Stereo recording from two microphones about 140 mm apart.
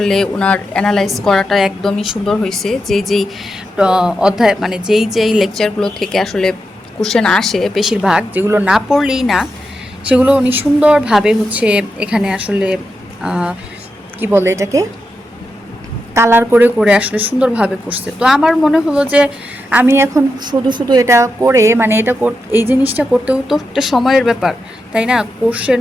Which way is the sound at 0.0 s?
5° left (ahead or behind).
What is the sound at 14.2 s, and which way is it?
Speech, 15° right (ahead or behind).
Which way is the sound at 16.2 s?
20° right (ahead or behind).